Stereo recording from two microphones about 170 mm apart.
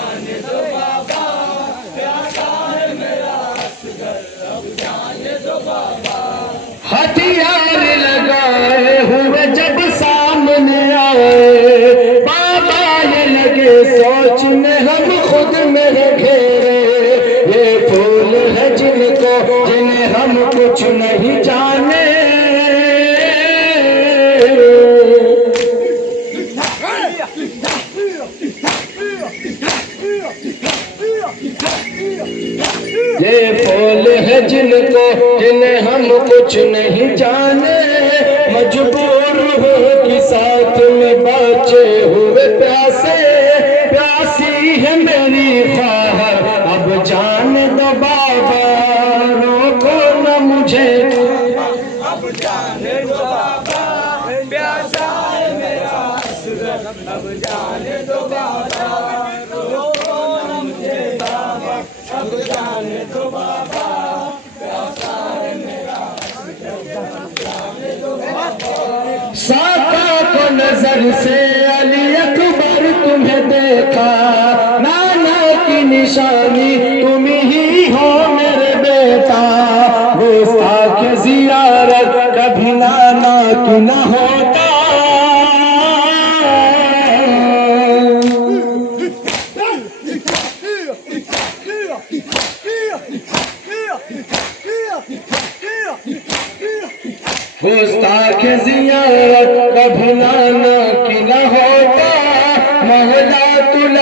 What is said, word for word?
जाने दो बाबा प्यासा है मेरा असगर, अब जाने दो बाबा। हथियार लगाए हुए जब सामने आए बाबा ये लगे सोच में हम खुद में घेरे, ये फूल है जिनको जिन्हें हम कुछ नहीं जाने। ये फूल है जिनको जिन्हें हम कुछ नहीं जाने, मजबूर हो कि साथ में बचे हुए प्यासे, प्यासी है मेरी ख्वाहिश अब जाने दो बाबा, रोको न मुझे अब जाने दो बाबा, प्यासा है मेरा असगर, अब जाने दो बाबा, रोको न मुझे बाबा, अब जाने दो बाबा, प्यासा है मेरा असगर, अब जाने दो बाबा। साका को नजर से अली अकबर तुम्हें देखा, नाना की निशानी तुम ही हो मेरे बेटा, गुस्ताख ज़ियारत कभी नाना की न होता। गुस्ताख ज़ियारत कभी नाना की न होता, महला तुला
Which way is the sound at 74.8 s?
80° left.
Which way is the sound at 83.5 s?
20° right (ahead or behind).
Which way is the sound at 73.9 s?
80° left.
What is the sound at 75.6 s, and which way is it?
Music, 70° left (ahead or behind).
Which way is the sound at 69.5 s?
90° left.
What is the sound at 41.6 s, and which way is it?
Music, 30° right (ahead or behind).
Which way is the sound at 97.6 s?
90° left.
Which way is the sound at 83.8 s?
20° left (ahead or behind).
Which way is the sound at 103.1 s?
75° left (ahead or behind).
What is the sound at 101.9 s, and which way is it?
Music, 90° left.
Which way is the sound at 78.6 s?
25° left (ahead or behind).